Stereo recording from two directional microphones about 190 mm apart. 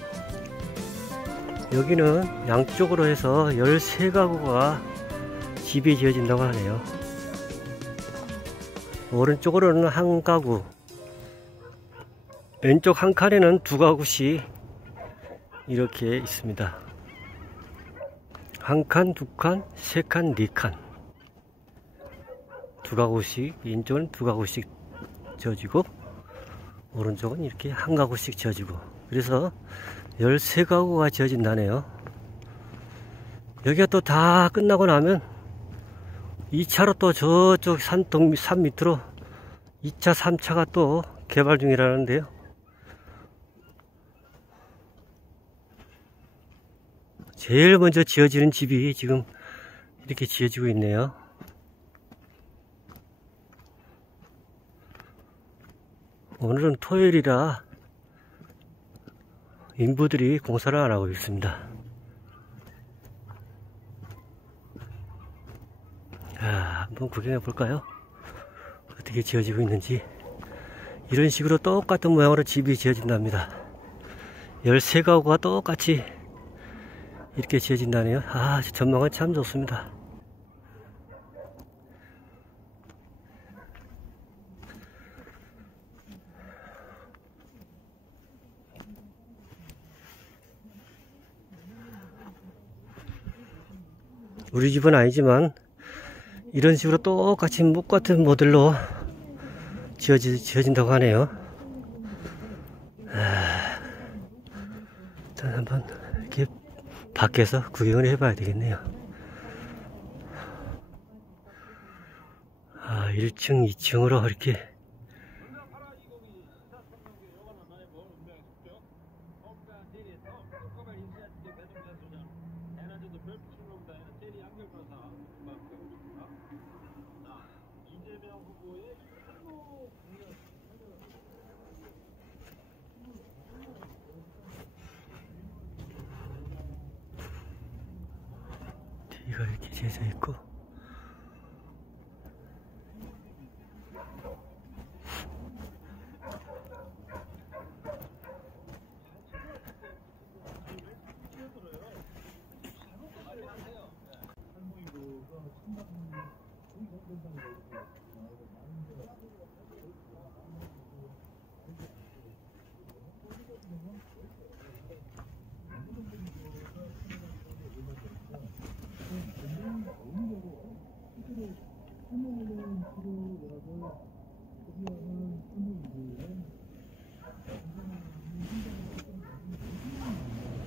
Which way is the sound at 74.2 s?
5° right (ahead or behind).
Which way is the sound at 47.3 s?
15° right (ahead or behind).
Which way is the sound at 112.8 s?
10° right (ahead or behind).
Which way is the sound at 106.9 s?
5° right (ahead or behind).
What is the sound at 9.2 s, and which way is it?
Speech, 15° right (ahead or behind).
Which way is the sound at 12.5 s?
5° right (ahead or behind).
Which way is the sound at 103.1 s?
10° right (ahead or behind).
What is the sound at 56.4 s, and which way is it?
Speech, 10° right (ahead or behind).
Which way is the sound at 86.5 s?
10° right (ahead or behind).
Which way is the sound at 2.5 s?
Centre (ahead or behind).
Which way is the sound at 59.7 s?
10° right (ahead or behind).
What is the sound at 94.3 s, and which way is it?
Speech, 15° right (ahead or behind).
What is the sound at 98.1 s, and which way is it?
Speech, centre (ahead or behind).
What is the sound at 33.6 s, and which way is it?
Speech, 15° right (ahead or behind).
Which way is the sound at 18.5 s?
10° right (ahead or behind).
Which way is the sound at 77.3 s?
10° right (ahead or behind).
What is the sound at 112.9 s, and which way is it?
Speech, 10° right (ahead or behind).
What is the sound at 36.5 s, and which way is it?
Speech, 10° right (ahead or behind).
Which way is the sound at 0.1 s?
Centre (ahead or behind).